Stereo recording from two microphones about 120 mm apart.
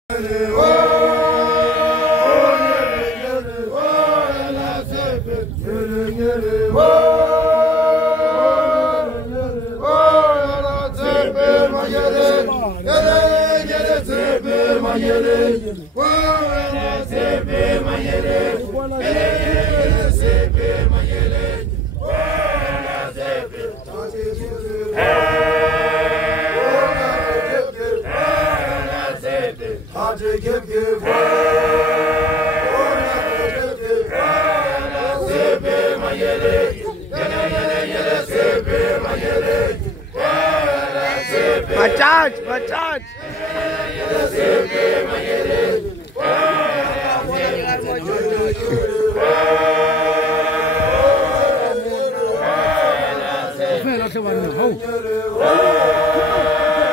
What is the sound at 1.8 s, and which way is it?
Music, 15° left (ahead or behind).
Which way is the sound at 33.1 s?
20° right (ahead or behind).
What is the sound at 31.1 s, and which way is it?
Choir, 5° right (ahead or behind).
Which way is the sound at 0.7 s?
20° right (ahead or behind).